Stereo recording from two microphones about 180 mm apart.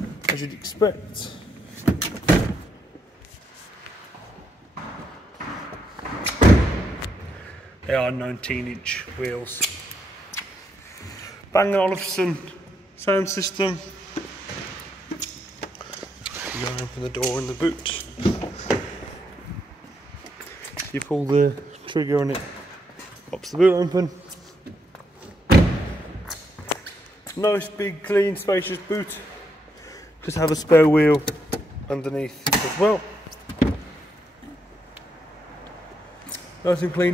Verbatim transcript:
as you'd expect. They are nineteen inch wheels. Bang & Olufsen sound system. You open the door in the boot. You pull the trigger and it pops the boot open. Nice big clean spacious boot. Just have a spare wheel underneath as well. Nice and clean.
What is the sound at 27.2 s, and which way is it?
A man's voice, 15° left (ahead or behind).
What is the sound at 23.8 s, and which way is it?
A man's voice, 20° right (ahead or behind).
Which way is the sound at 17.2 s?
5° left (ahead or behind).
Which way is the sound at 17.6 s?
25° left (ahead or behind).